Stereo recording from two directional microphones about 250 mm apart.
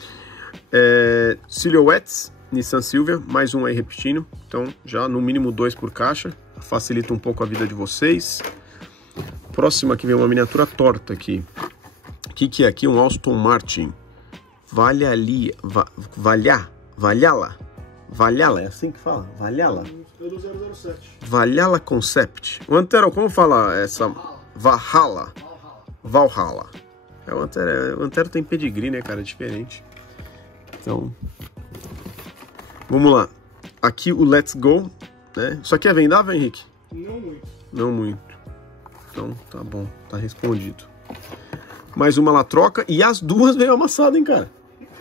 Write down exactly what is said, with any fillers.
É, Silhouettes, Nissan Silvia, mais um aí repetindo. Então já no mínimo dois por caixa. Facilita um pouco a vida de vocês. Próximo aqui vem uma miniatura torta aqui. O que, que é aqui? Um Aston Martin. Valhalla. Va, Valhalla. Valhalla. Valhalla, é assim que fala? Valhalla. É do zero zero sete. Valhalla Concept. O Antero, como fala essa? Valhalla. Valhalla. É, o, Antero, o Antero tem pedigree, né, cara? É diferente. Então, vamos lá. Aqui o Let's Go, né? Isso aqui é vendável, Henrique? Não muito. Não muito. Então, tá bom. Tá respondido. Mais uma lá troca. E as duas veio amassada, hein, cara?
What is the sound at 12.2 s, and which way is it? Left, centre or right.
Speech, centre.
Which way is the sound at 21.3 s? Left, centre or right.
Centre.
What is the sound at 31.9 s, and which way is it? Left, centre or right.
Typing, centre.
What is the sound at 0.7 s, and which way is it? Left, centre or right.
Speech, centre.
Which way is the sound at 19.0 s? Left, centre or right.
Left.